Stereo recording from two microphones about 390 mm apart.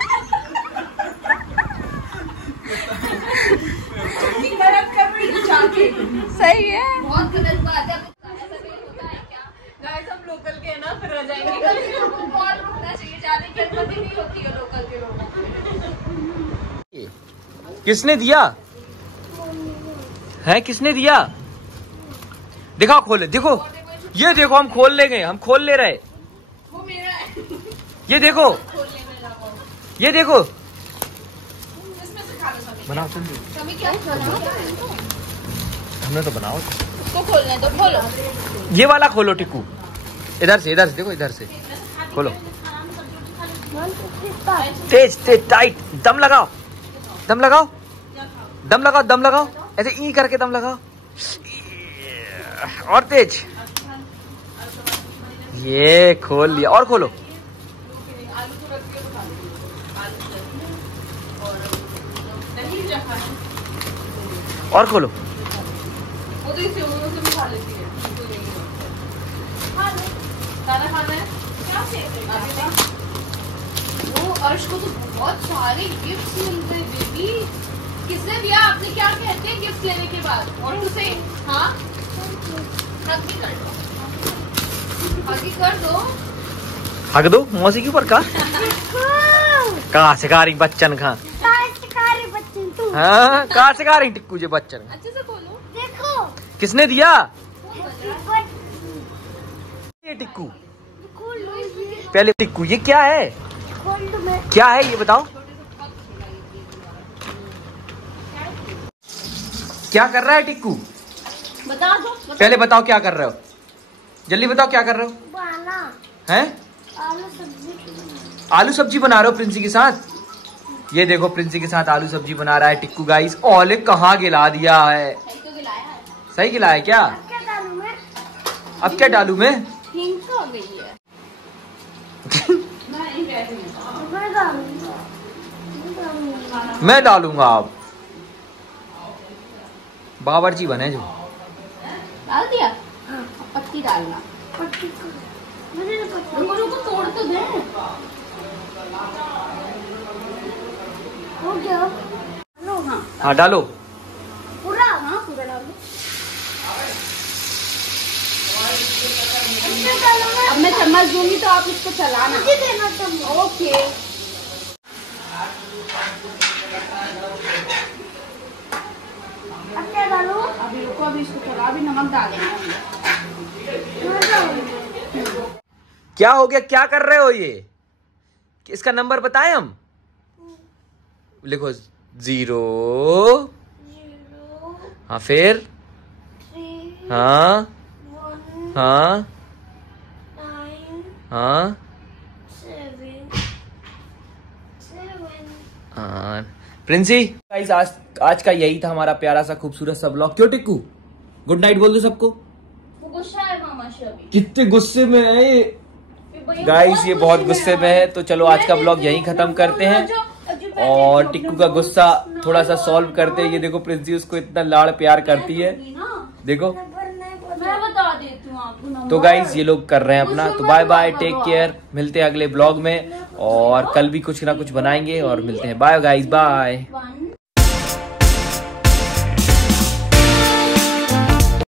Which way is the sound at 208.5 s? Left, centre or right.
Centre.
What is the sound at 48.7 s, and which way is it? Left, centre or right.
A man's voice, centre.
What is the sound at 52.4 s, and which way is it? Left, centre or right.
Speech, centre.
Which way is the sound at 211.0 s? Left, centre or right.
Centre.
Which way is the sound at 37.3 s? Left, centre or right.
Right.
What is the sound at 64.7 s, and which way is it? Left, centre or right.
Speech, centre.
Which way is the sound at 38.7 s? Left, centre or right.
Centre.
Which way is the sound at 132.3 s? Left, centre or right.
Centre.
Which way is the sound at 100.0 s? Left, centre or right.
Centre.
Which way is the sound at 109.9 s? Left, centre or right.
Centre.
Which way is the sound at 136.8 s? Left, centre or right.
Centre.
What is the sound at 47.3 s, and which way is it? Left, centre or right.
A man's voice, centre.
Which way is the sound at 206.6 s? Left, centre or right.
Centre.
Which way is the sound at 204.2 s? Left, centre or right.
Centre.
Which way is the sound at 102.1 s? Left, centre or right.
Centre.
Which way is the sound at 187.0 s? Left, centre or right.
Centre.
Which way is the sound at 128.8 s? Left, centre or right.
Centre.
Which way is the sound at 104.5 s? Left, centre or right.
Centre.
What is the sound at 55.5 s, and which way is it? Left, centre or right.
A man's voice, centre.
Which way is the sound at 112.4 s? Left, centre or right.
Centre.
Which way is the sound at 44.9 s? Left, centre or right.
Centre.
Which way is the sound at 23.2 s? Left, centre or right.
Centre.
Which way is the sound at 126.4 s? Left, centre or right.
Centre.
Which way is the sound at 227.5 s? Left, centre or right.
Centre.